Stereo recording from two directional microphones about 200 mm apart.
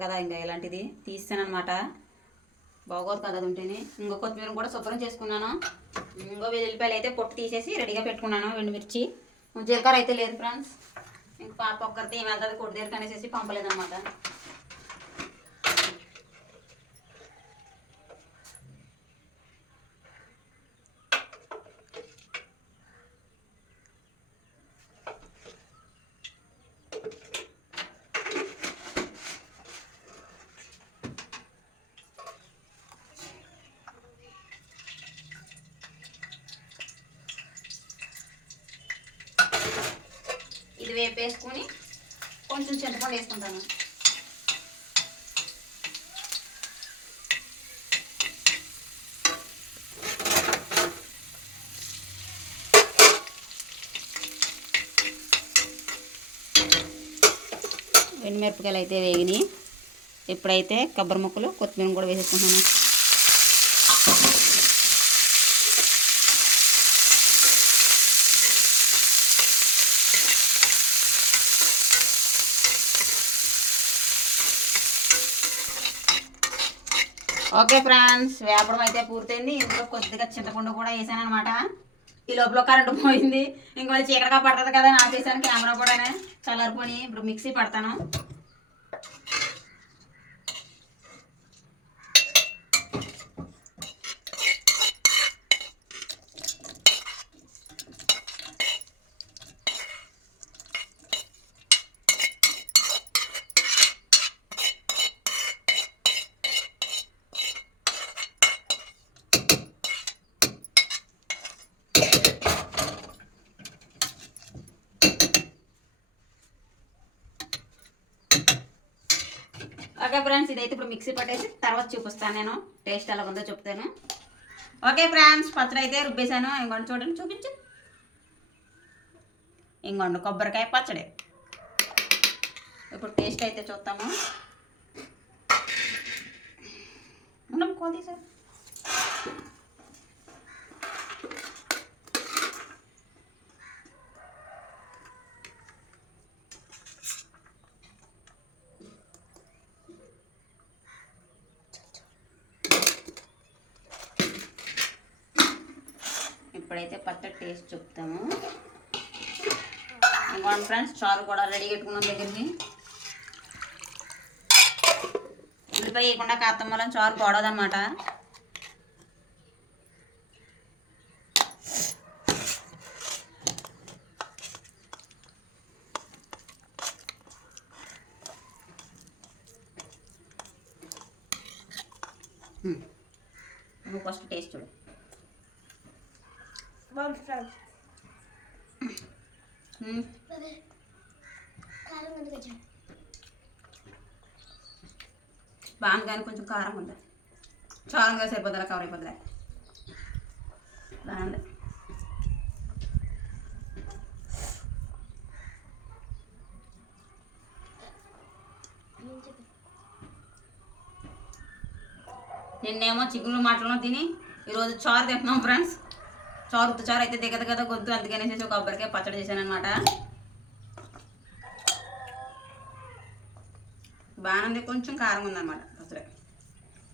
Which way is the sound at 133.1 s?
Centre (ahead or behind).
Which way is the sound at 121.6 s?
15° right (ahead or behind).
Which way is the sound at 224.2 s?
5° left (ahead or behind).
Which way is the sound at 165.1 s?
Centre (ahead or behind).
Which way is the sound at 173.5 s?
50° right (ahead or behind).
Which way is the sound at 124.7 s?
Centre (ahead or behind).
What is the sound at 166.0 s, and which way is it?
A woman's voice, 10° right (ahead or behind).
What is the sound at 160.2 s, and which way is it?
A woman's voice, 5° left (ahead or behind).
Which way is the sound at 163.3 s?
Centre (ahead or behind).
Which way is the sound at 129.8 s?
Centre (ahead or behind).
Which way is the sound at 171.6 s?
45° right (ahead or behind).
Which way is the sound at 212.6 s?
5° left (ahead or behind).